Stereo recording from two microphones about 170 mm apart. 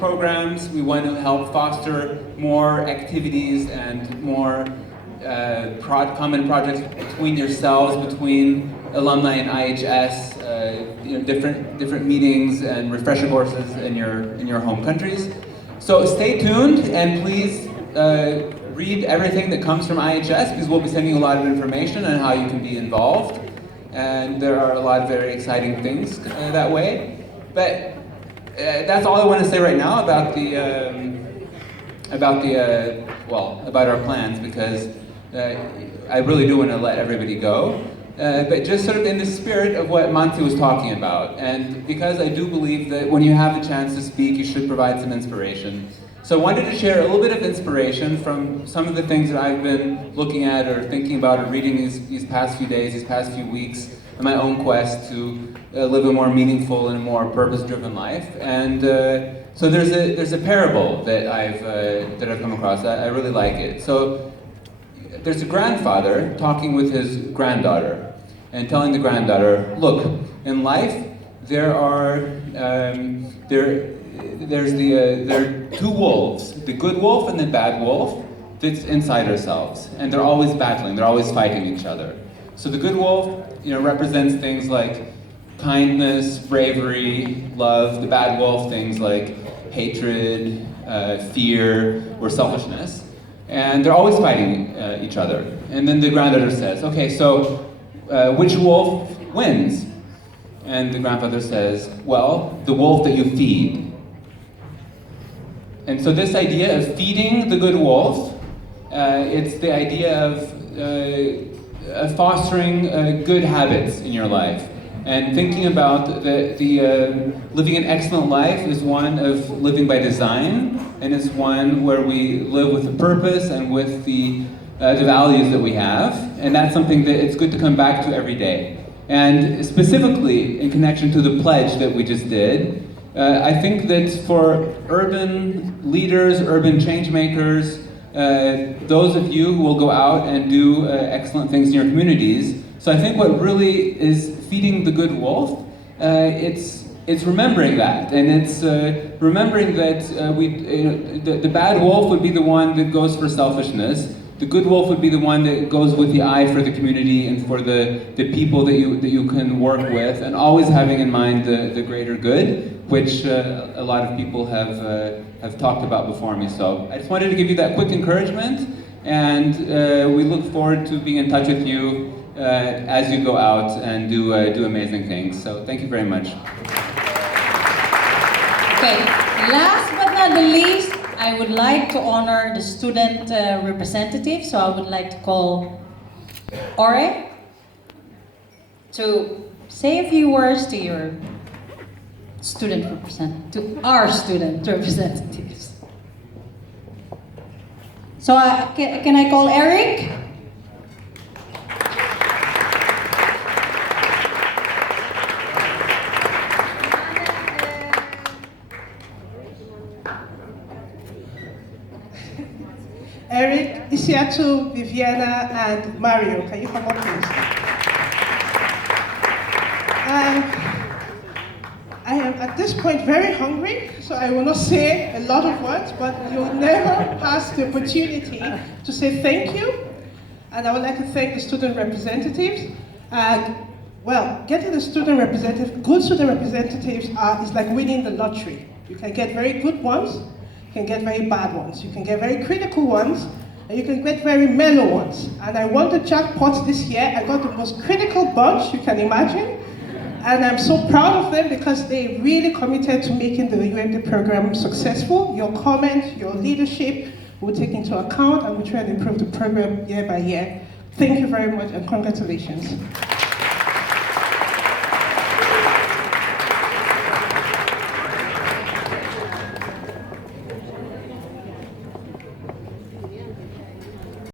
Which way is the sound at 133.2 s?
25° left (ahead or behind).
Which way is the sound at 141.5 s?
25° left (ahead or behind).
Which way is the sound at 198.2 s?
25° left (ahead or behind).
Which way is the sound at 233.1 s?
25° left (ahead or behind).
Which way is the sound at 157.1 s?
25° left (ahead or behind).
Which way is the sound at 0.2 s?
30° left (ahead or behind).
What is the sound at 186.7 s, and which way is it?
A woman's voice, 25° left (ahead or behind).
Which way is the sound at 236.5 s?
25° left (ahead or behind).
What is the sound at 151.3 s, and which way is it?
A man's voice, 25° left (ahead or behind).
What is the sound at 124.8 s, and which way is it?
A man's voice, 25° left (ahead or behind).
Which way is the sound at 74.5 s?
20° left (ahead or behind).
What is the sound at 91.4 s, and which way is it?
A man's voice, 25° left (ahead or behind).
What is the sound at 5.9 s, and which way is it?
A man's voice, 30° left (ahead or behind).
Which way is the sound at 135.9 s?
25° left (ahead or behind).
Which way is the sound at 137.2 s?
25° left (ahead or behind).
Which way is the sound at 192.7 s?
25° left (ahead or behind).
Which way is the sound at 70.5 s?
25° left (ahead or behind).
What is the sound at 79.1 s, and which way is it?
A man's voice, 20° left (ahead or behind).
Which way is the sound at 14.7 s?
25° left (ahead or behind).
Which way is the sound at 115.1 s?
25° left (ahead or behind).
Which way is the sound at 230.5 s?
25° left (ahead or behind).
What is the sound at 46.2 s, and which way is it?
A man's voice, 25° left (ahead or behind).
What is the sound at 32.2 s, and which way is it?
Speech, 25° left (ahead or behind).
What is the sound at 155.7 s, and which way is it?
A man's voice, 25° left (ahead or behind).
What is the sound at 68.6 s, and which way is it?
A man's voice, 25° left (ahead or behind).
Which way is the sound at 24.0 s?
25° left (ahead or behind).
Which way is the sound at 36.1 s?
25° left (ahead or behind).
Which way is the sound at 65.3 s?
25° left (ahead or behind).